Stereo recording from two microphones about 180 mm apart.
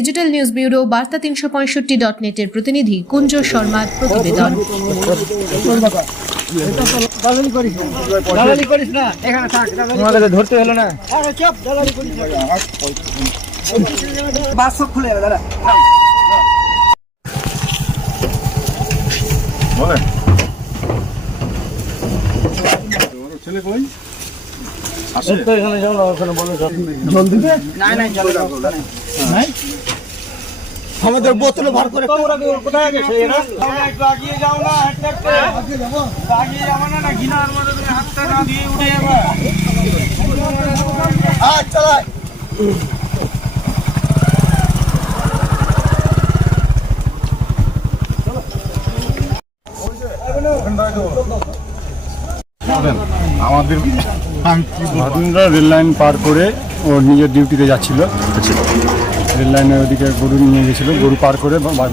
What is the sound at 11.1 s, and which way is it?
Speech, 35° left (ahead or behind).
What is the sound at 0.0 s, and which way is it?
Speech, centre (ahead or behind).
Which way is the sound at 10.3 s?
45° left (ahead or behind).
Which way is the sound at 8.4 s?
45° left (ahead or behind).